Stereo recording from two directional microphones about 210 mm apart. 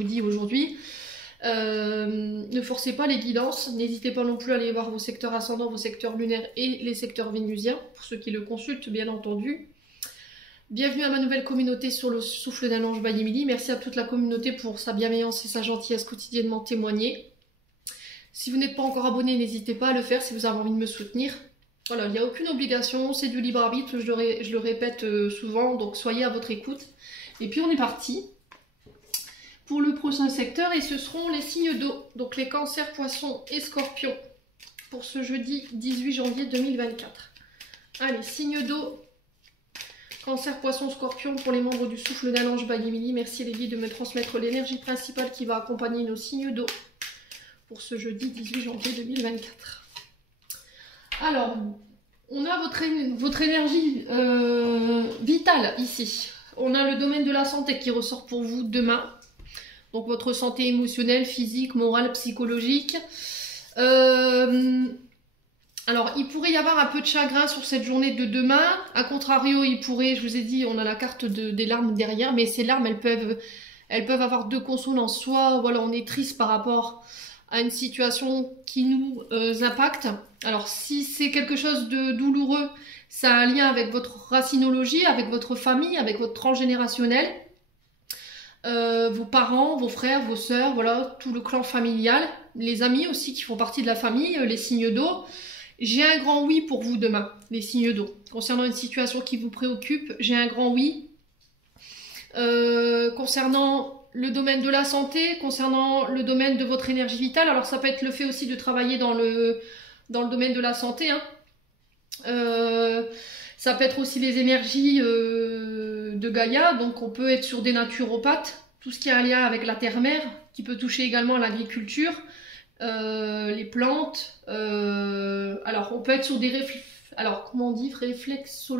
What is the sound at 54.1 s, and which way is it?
Speech, 30° right (ahead or behind).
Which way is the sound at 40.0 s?
40° right (ahead or behind).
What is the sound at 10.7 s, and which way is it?
Speech, 40° right (ahead or behind).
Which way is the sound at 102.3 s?
40° right (ahead or behind).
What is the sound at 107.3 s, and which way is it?
Speech, 40° right (ahead or behind).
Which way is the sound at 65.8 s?
45° right (ahead or behind).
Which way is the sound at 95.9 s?
40° right (ahead or behind).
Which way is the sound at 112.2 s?
45° right (ahead or behind).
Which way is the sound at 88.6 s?
45° right (ahead or behind).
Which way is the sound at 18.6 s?
35° right (ahead or behind).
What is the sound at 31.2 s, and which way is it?
Speech, 45° right (ahead or behind).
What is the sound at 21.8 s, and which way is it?
Speech, 40° right (ahead or behind).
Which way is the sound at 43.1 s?
40° right (ahead or behind).